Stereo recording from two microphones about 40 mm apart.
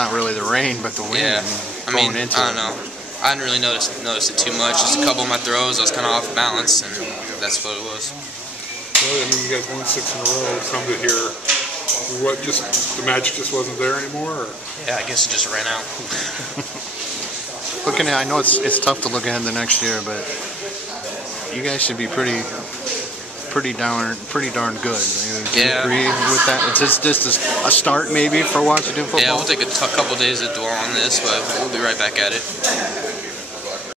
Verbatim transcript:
Not really the rain, but the wind. Yeah, I mean, into I don't it. know. I didn't really notice notice it too much. Just a couple of my throws, I was kind of off balance, and that's what it was. Well, I mean, you guys won six in a row. Some of it here, what just the magic just wasn't there anymore? Or? Yeah, I guess it just ran out. Looking at, I know it's it's tough to look ahead the next year, but you guys should be pretty. Pretty darn, pretty darn good. Do you yeah. agree with that? It's just, just a start maybe for Washington football? Yeah, we'll take a couple days to dwell on this, but we'll be right back at it.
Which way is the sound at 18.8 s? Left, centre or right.
Left.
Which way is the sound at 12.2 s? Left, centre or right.
Left.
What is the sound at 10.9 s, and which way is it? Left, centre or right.
Speech, centre.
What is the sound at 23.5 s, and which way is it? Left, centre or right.
Speech, centre.